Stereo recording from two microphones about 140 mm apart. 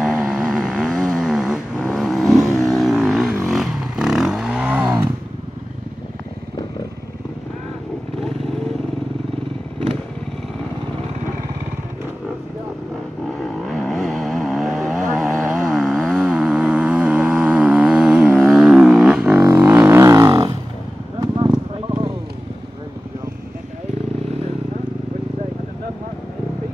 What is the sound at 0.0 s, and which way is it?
Vehicle, 5° right (ahead or behind).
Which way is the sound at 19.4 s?
20° right (ahead or behind).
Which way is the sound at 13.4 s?
Centre (ahead or behind).